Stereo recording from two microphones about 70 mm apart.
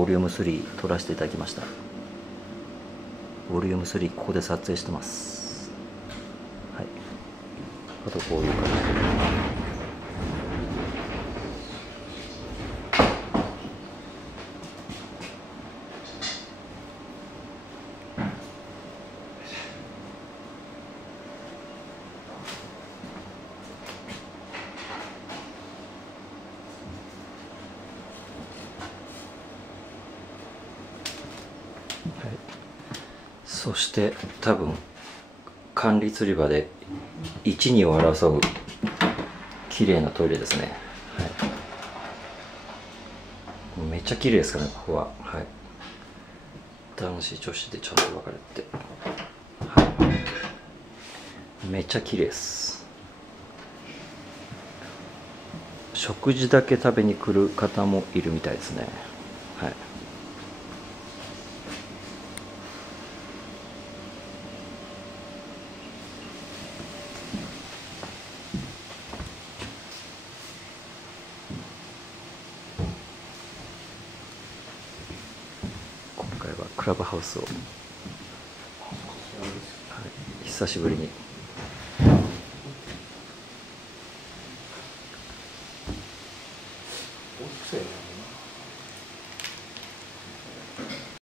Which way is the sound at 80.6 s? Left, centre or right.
Centre.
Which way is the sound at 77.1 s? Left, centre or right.
Centre.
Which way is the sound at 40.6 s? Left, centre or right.
Centre.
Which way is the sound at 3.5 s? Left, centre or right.
Centre.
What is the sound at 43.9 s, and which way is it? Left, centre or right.
Speech, centre.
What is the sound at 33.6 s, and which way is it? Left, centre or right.
Speech, centre.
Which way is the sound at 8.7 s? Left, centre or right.
Right.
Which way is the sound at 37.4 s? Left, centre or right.
Right.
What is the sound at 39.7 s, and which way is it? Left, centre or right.
Speech, centre.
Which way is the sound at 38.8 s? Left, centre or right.
Centre.